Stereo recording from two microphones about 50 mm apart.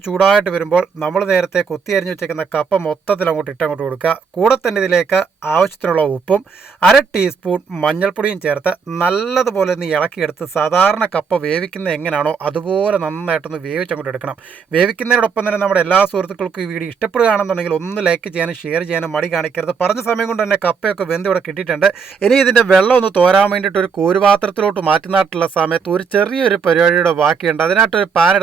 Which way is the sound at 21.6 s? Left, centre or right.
Centre.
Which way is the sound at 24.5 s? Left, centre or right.
Left.